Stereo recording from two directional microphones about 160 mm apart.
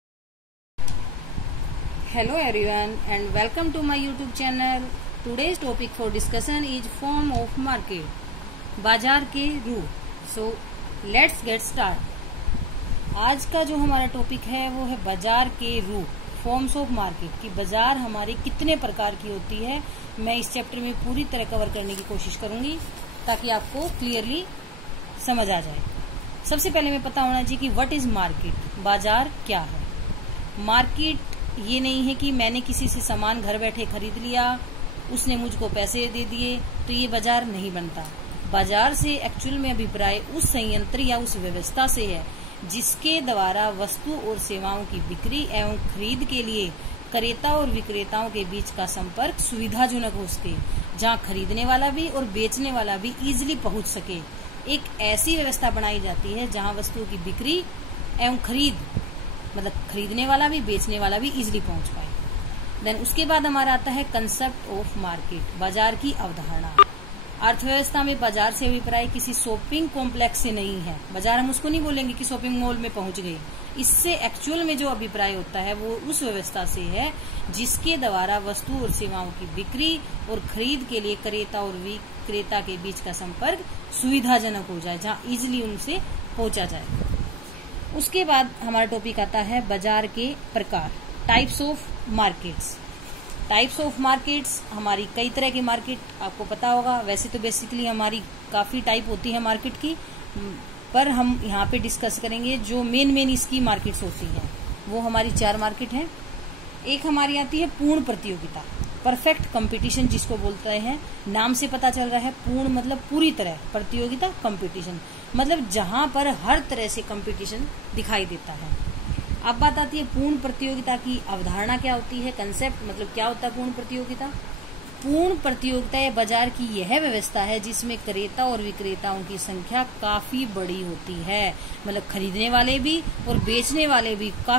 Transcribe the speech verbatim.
Hello everyone and welcome to my YouTube channel. Today's topic for discussion is form of market, बाजार के रूप. So let's get start. आज का जो हमारा टॉपिक है वो है बाजार के रूप, फॉर्म्स ऑफ मार्केट, कि बाजार हमारी कितने प्रकार की होती है. मैं इस चैप्टर में पूरी तरह कवर करने की कोशिश करूंगी ताकि आपको क्लियरली समझ आ जाए. सबसे पहले हमें पता होना चाहिए कि व्हाट इज मार्केट, बाजार क्या है. मार्केट ये नहीं है कि मैंने किसी से सामान घर बैठे खरीद लिया, उसने मुझको पैसे दे दिए तो ये बाजार नहीं बनता. बाजार से एक्चुअल में अभिप्राय उस संयंत्र या उस व्यवस्था से है जिसके द्वारा वस्तु और सेवाओं की बिक्री एवं खरीद के लिए क्रेता और विक्रेताओं के बीच का संपर्क सुविधाजनक हो सके, जहां खरीदने वाला भी और बेचने वाला भी इजीली पहुंच सके. एक ऐसी व्यवस्था बनाई जाती है जहां वस्तुओं की बिक्री एवं खरीद, मतलब खरीदने वाला भी बेचने वाला भी इजीली पहुंच पाए. देन उसके बाद हमारा आता है कंसेप्ट ऑफ मार्केट, बाजार की अवधारणा. अर्थव्यवस्था में बाजार से अभिप्राय किसी शॉपिंग कॉम्प्लेक्स से नहीं है. बाजार हम उसको नहीं बोलेंगे कि शॉपिंग मॉल में पहुंच गए. इससे एक्चुअल में जो अभिप्राय होता है वो उस व्यवस्था से है जिसके द्वारा वस्तु और सेवाओं की बिक्री और खरीद के लिए क्रेता और विक्रेता के बीच का संपर्क सुविधाजनक हो जाए, जहां इजिली उनसे पहुंचा जाए. उसके बाद हमारा टॉपिक आता है बाजार के प्रकार, types of markets. Types of markets, हमारी कई तरह की मार्केट आपको पता होगा. वैसे तो बेसिकली हमारी काफी टाइप होती है मार्केट की, पर हम यहाँ पे डिस्कस करेंगे जो मेन मेन इसकी मार्केट्स होती हैं. वो हमारी चार मार्केट हैं. एक हमारी आती है पूर्ण प्रतियोगिता, परफेक्ट कंपटीशन जिसको बोलते हैं. नाम से पता चल रहा है पूर्ण मतलब पूरी तरह, प्रतियोगिता कंपटीशन मतलब जहां पर हर तरह से कंपटीशन दिखाई देता है. अब बात आती है पूर्ण प्रतियोगिता की अवधारणा क्या होती है, कंसेप्ट मतलब क्या होता है पूर्ण प्रतियोगिता. पूर्ण प्रतियोगिता या बाजार की यह व्यवस्था है जिसमें क्रेता और विक्रेताओं की संख्या काफी बड़ी होती है, मतलब खरीदने वाले भी और बेचने वाले भी काफी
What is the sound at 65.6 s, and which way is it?
Speech, 35° right (ahead or behind).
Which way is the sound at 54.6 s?
40° right (ahead or behind).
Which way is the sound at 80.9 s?
40° right (ahead or behind).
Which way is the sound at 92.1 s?
45° right (ahead or behind).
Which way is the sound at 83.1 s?
40° right (ahead or behind).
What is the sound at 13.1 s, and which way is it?
A woman's voice, 40° right (ahead or behind).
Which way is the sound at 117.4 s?
55° right (ahead or behind).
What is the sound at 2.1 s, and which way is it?
A woman's voice, 45° right (ahead or behind).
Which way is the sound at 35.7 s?
40° right (ahead or behind).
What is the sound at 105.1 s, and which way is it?
A woman's voice, 30° right (ahead or behind).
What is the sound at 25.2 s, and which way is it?
A woman's voice, 45° right (ahead or behind).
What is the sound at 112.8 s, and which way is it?
A woman's voice, 40° right (ahead or behind).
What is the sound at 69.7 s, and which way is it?
A woman's voice, 40° right (ahead or behind).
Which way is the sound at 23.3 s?
25° right (ahead or behind).